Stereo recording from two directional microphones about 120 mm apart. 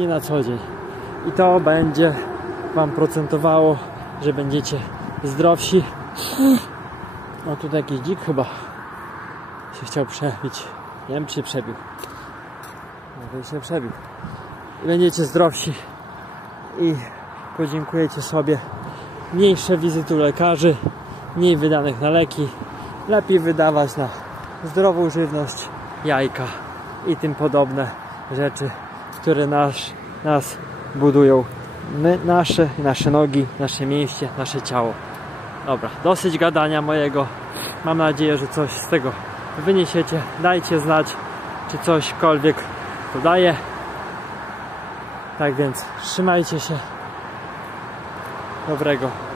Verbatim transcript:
na co dzień. I to będzie Wam procentowało, że będziecie zdrowsi. O, tutaj jakiś dzik chyba się chciał przebić. Nie wiem, czy się przebił. Może się przebił. I będziecie zdrowsi i podziękujecie sobie. Mniejsze wizyty u lekarzy, mniej wydanych na leki, lepiej wydawać na zdrową żywność, jajka i tym podobne rzeczy, które nasz, nas budują. My, nasze, nasze nogi, nasze mięśnie, nasze ciało. Dobra, dosyć gadania mojego. Mam nadzieję, że coś z tego wyniesiecie. Dajcie znać, czy cośkolwiek to daje. Tak więc trzymajcie się. Dobrego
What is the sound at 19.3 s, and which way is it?
Speech, 50° right (ahead or behind).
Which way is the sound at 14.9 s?
35° right (ahead or behind).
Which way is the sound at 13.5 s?
30° right (ahead or behind).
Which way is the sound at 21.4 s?
40° right (ahead or behind).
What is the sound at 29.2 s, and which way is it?
Speech, 40° right (ahead or behind).